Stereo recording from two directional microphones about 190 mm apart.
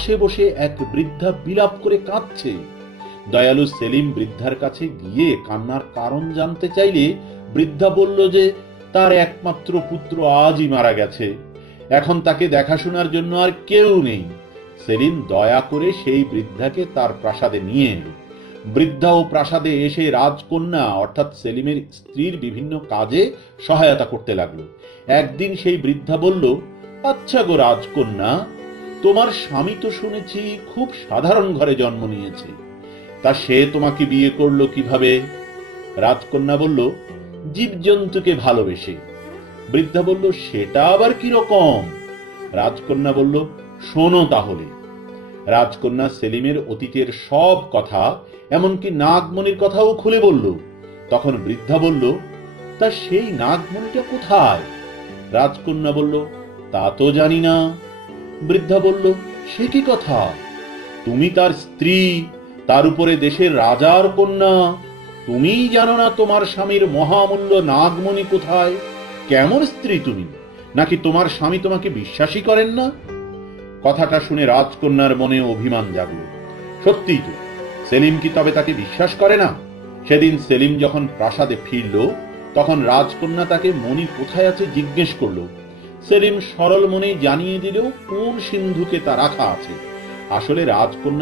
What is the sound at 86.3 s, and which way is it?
Speech, 25° right (ahead or behind).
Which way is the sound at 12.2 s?
30° right (ahead or behind).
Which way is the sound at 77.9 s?
35° right (ahead or behind).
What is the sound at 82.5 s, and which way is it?
Speech, 35° right (ahead or behind).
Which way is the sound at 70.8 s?
40° right (ahead or behind).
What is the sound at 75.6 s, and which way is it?
Speech, 40° right (ahead or behind).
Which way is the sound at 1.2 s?
30° right (ahead or behind).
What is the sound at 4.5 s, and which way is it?
Speech, 35° right (ahead or behind).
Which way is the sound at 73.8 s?
40° right (ahead or behind).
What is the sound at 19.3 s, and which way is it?
Speech, 30° right (ahead or behind).